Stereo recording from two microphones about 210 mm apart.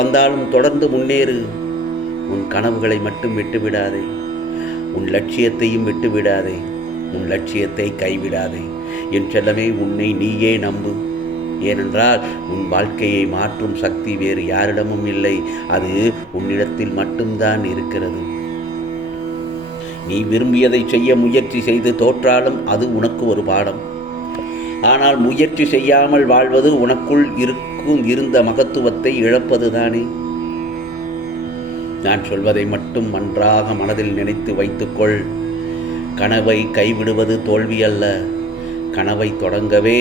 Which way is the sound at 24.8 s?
65° left (ahead or behind).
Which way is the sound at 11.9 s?
60° left (ahead or behind).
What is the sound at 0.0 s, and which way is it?
Speech, 60° left (ahead or behind).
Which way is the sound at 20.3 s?
55° left (ahead or behind).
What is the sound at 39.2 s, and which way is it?
Speech, 60° left (ahead or behind).